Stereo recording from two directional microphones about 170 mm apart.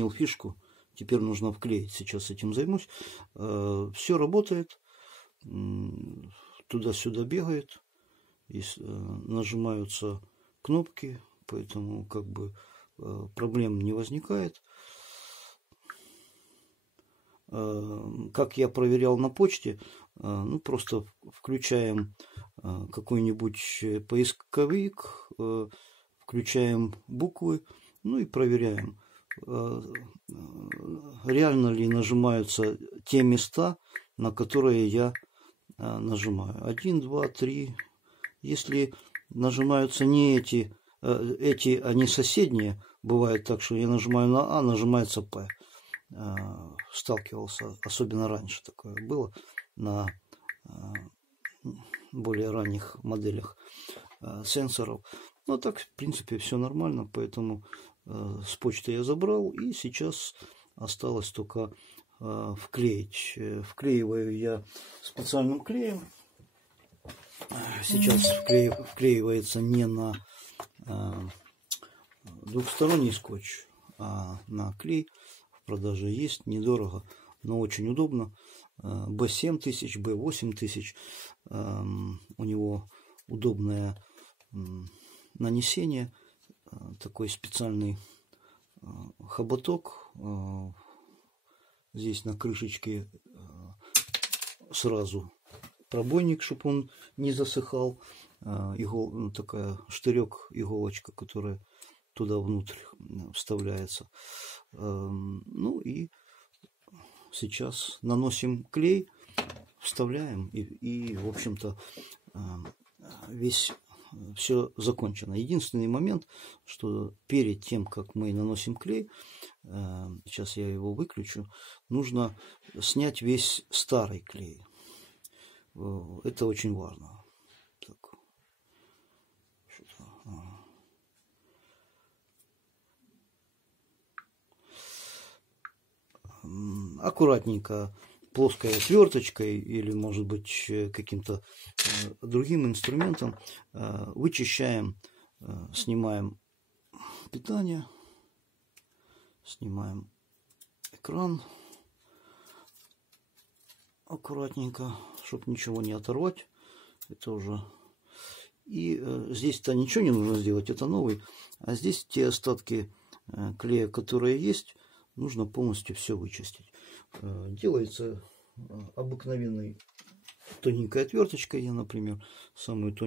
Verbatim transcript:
фишку. Теперь нужно вклеить. Сейчас этим займусь. Все работает. Туда-сюда бегает. И нажимаются кнопки. Поэтому как бы проблем не возникает. Как я проверял на почте, ну просто включаем какой-нибудь поисковик, включаем буквы, ну и проверяем, реально ли нажимаются те места, на которые я нажимаю. Один, два, три. Если нажимаются не эти, эти, а не соседние, бывает так, что я нажимаю на А, нажимается П. Сталкивался, особенно раньше такое было, на более ранних моделях сенсоров. Но так, в принципе, все нормально, поэтому с почты я забрал, и сейчас осталось только вклеить. Вклеиваю я специальным клеем. Сейчас вклеив, вклеивается не на двухсторонний скотч, а на клей. В продаже есть, недорого, но очень удобно. бэ семь тысяч, бэ восемь тысяч. У него удобное нанесение. Такой специальный хоботок. Здесь на крышечке сразу пробойник, чтобы он не засыхал. Игол, ну, такая штырек, иголочка, которая туда внутрь вставляется. Ну и сейчас наносим клей, вставляем, и, и в общем-то весь все закончено. Единственный момент, что перед тем, как мы наносим клей, сейчас я его выключу, нужно снять весь старый клей. Это очень важно. Так. Аккуратненько плоской отверточкой или, может быть, каким-то другим инструментом вычищаем, снимаем питание, снимаем экран аккуратненько, чтобы ничего не оторвать. Это уже... И здесь-то ничего не нужно сделать, это новый. А здесь те остатки клея, которые есть, нужно полностью все вычистить. Делается обыкновенной тоненькой отверточкой. Я, например, самую тоненькую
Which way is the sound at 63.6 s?
15° right (ahead or behind).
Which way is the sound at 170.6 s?
60° right (ahead or behind).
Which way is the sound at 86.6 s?
40° right (ahead or behind).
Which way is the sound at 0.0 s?
35° right (ahead or behind).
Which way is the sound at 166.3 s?
45° right (ahead or behind).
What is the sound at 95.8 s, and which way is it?
Speech, 30° right (ahead or behind).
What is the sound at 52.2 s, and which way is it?
Speech, 30° right (ahead or behind).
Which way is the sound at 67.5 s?
45° right (ahead or behind).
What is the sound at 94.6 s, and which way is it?
Speech, 40° right (ahead or behind).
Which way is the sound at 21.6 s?
35° right (ahead or behind).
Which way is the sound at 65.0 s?
20° right (ahead or behind).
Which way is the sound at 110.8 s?
15° right (ahead or behind).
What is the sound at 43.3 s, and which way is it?
Speech, 35° right (ahead or behind).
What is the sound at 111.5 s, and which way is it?
Speech, 35° right (ahead or behind).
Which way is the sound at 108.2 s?
45° right (ahead or behind).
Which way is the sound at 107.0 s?
35° right (ahead or behind).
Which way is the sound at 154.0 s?
30° right (ahead or behind).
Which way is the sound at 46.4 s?
30° right (ahead or behind).